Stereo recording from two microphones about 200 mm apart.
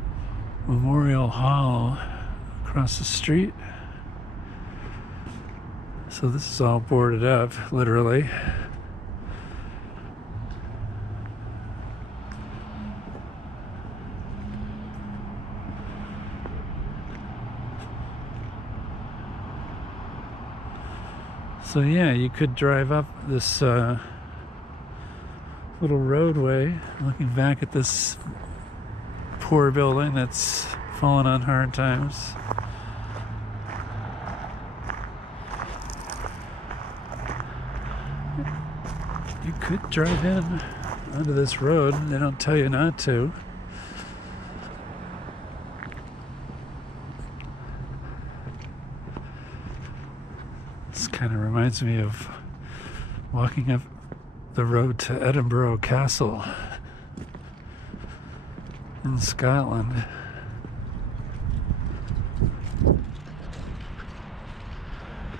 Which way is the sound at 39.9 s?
5° left (ahead or behind).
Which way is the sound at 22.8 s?
10° right (ahead or behind).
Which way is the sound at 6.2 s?
90° left.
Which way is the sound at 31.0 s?
10° right (ahead or behind).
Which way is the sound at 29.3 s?
10° right (ahead or behind).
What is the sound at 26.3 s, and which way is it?
Speech, 25° left (ahead or behind).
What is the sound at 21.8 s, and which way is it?
Speech, 30° left (ahead or behind).